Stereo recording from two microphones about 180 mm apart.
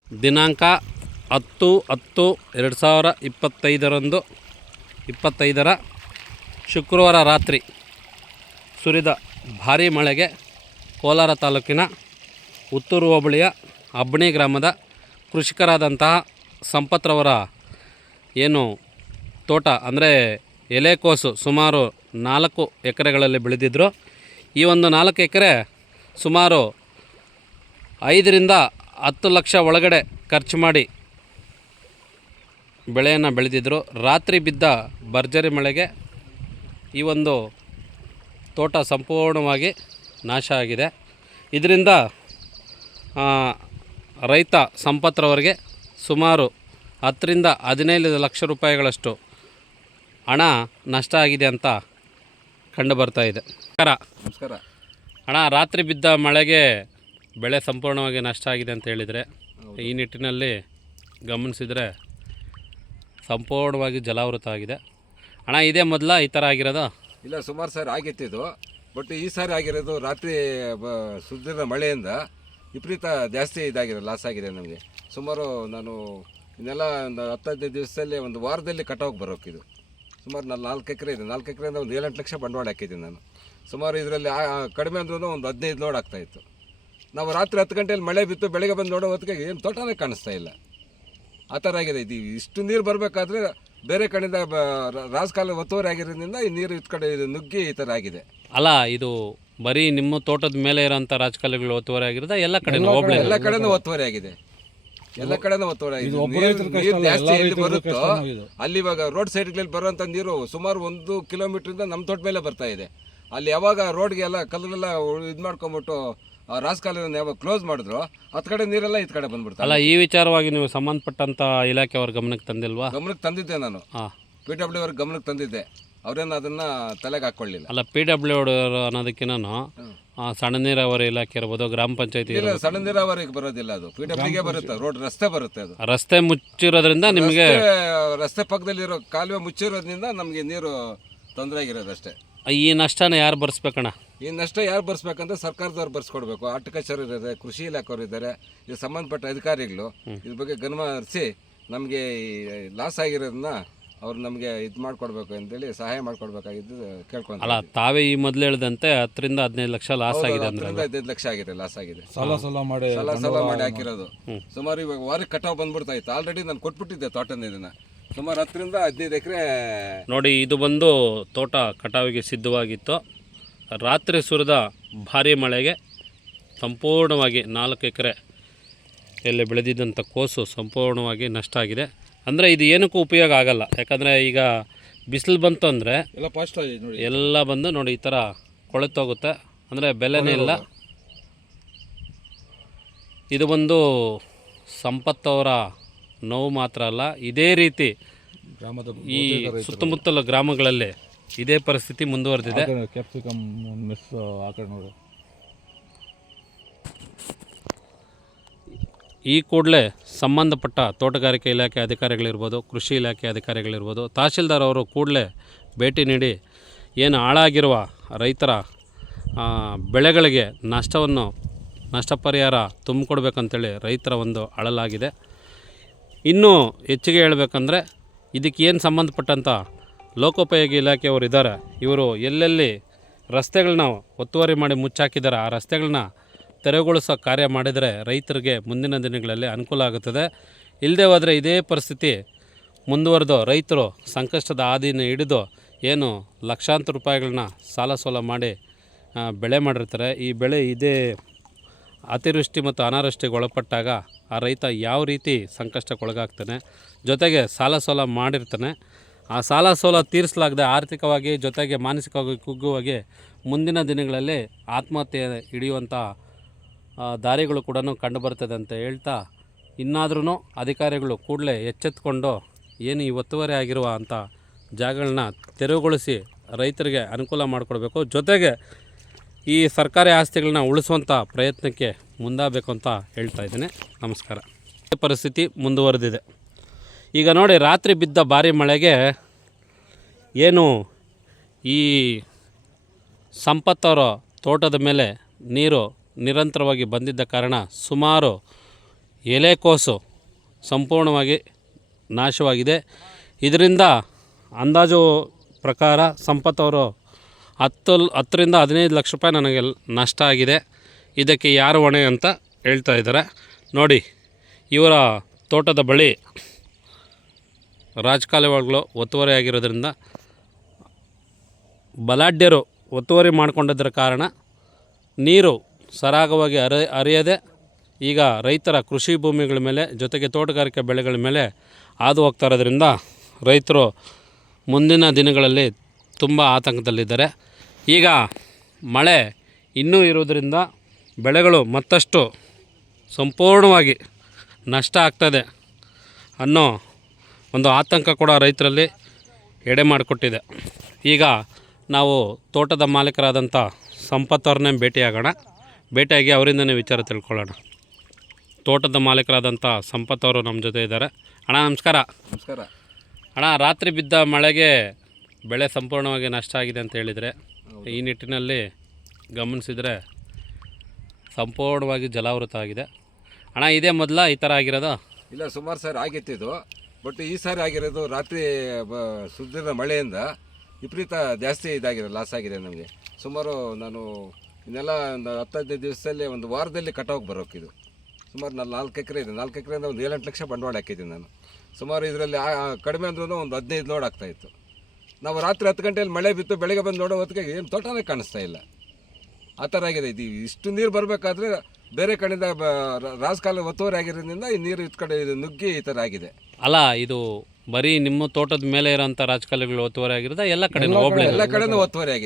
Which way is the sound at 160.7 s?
10° right (ahead or behind).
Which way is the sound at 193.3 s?
Centre (ahead or behind).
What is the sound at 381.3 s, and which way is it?
Speech, 5° left (ahead or behind).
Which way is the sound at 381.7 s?
10° right (ahead or behind).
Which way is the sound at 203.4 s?
45° right (ahead or behind).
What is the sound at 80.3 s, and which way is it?
Speech, 10° right (ahead or behind).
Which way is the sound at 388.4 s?
10° right (ahead or behind).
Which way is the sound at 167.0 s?
Centre (ahead or behind).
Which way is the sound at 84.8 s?
10° right (ahead or behind).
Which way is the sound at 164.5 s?
30° left (ahead or behind).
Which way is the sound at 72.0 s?
10° right (ahead or behind).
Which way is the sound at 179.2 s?
5° left (ahead or behind).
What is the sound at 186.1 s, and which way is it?
Speech, 40° right (ahead or behind).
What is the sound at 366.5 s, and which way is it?
Speech, centre (ahead or behind).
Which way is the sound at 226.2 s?
10° right (ahead or behind).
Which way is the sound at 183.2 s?
5° left (ahead or behind).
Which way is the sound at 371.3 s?
Centre (ahead or behind).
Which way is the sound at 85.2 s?
5° left (ahead or behind).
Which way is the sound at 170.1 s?
5° left (ahead or behind).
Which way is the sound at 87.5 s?
5° left (ahead or behind).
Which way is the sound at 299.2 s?
Centre (ahead or behind).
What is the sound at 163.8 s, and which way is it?
Speech, 5° left (ahead or behind).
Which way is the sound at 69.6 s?
10° right (ahead or behind).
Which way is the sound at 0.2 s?
5° left (ahead or behind).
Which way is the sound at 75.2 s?
5° right (ahead or behind).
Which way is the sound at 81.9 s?
5° left (ahead or behind).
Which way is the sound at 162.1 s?
35° right (ahead or behind).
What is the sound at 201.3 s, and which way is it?
A man's voice, 10° left (ahead or behind).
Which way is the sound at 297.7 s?
Centre (ahead or behind).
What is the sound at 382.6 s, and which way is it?
Speech, 5° left (ahead or behind).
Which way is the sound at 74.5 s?
5° left (ahead or behind).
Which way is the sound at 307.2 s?
Centre (ahead or behind).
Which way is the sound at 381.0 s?
10° right (ahead or behind).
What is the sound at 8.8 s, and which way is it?
A man's voice, 10° left (ahead or behind).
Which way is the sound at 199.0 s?
5° right (ahead or behind).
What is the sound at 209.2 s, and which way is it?
Speech, centre (ahead or behind).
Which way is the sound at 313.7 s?
Centre (ahead or behind).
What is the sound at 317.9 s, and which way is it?
A man's voice, 5° left (ahead or behind).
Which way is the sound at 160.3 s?
5° left (ahead or behind).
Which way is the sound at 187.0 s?
Centre (ahead or behind).